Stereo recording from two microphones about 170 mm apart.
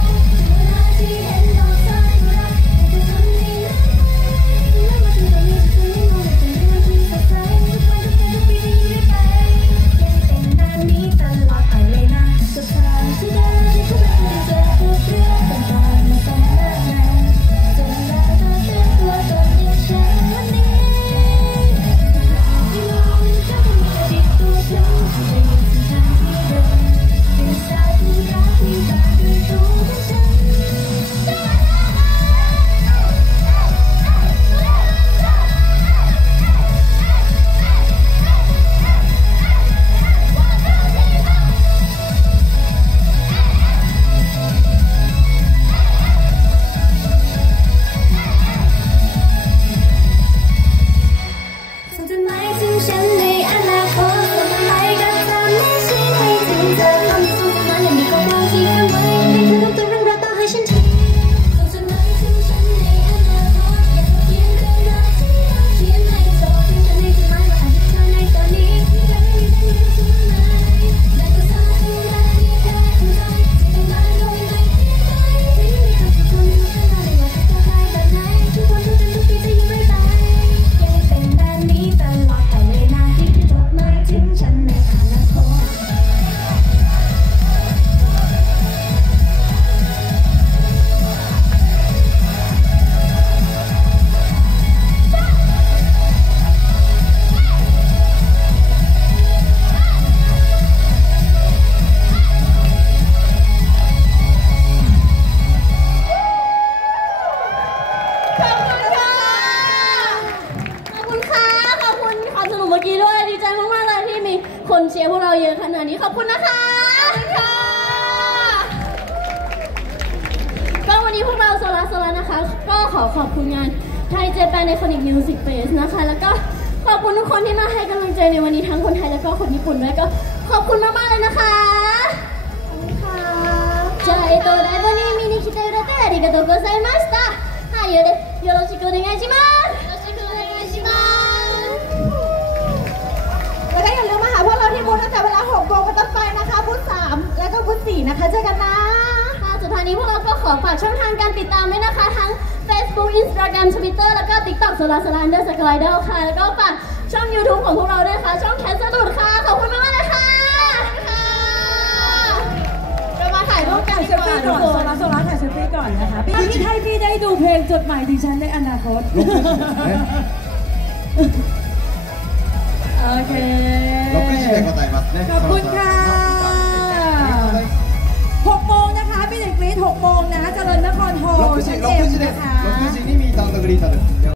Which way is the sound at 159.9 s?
50° left (ahead or behind).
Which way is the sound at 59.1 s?
50° left (ahead or behind).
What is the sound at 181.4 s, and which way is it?
Speech, 50° left (ahead or behind).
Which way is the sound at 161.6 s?
50° left (ahead or behind).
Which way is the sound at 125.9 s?
50° left (ahead or behind).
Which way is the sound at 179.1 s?
50° left (ahead or behind).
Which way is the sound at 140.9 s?
45° left (ahead or behind).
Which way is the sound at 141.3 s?
45° left (ahead or behind).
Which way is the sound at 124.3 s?
50° left (ahead or behind).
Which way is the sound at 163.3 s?
50° left (ahead or behind).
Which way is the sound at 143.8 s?
45° left (ahead or behind).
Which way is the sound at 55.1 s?
50° left (ahead or behind).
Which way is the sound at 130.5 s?
50° left (ahead or behind).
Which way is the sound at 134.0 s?
45° left (ahead or behind).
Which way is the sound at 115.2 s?
45° left (ahead or behind).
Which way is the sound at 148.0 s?
45° left (ahead or behind).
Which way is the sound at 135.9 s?
45° left (ahead or behind).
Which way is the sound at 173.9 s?
45° left (ahead or behind).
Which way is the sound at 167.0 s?
45° left (ahead or behind).